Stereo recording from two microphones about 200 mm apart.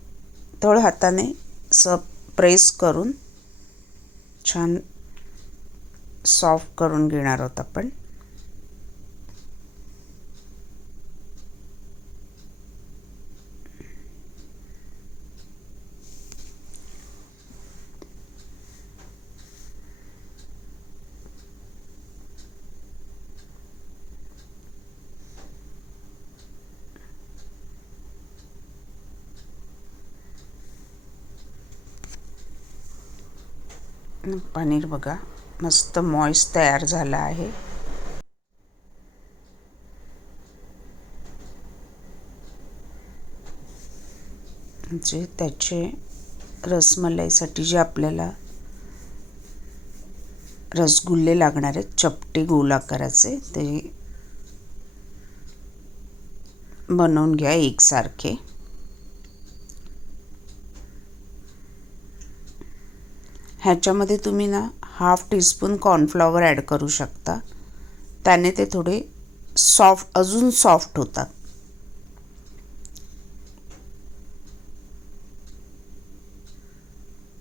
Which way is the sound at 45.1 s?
5° left (ahead or behind).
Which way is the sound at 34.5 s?
Centre (ahead or behind).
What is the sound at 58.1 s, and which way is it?
Speech, centre (ahead or behind).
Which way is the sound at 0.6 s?
5° left (ahead or behind).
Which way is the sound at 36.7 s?
25° left (ahead or behind).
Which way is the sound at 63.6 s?
Centre (ahead or behind).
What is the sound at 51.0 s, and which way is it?
Speech, 5° left (ahead or behind).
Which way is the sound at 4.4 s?
Centre (ahead or behind).